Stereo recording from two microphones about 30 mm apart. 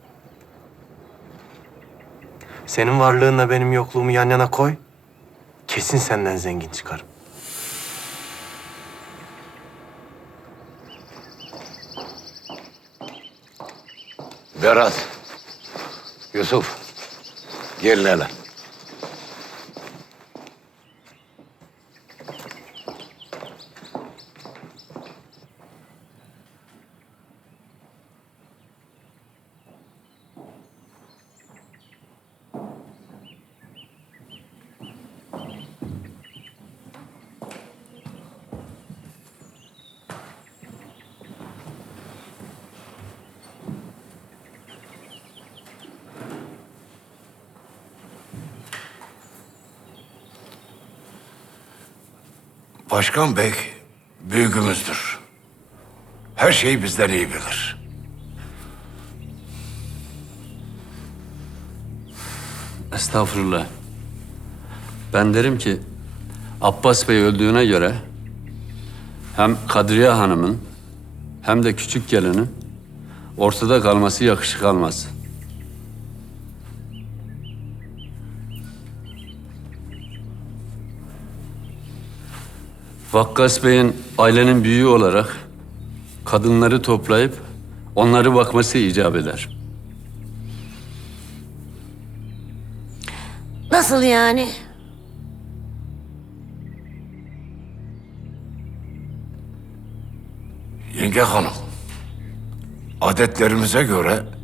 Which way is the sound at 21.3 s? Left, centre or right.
Left.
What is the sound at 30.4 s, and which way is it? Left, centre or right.
Clip-clop, centre.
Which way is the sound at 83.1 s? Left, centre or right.
Centre.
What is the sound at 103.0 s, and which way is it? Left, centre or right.
Speech, centre.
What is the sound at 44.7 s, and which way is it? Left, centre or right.
Bird flight, centre.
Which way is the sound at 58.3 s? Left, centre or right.
Centre.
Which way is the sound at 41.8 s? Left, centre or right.
Centre.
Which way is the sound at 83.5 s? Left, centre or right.
Centre.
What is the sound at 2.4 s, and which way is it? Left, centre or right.
Speech, centre.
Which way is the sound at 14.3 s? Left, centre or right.
Centre.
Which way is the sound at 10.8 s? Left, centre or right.
Left.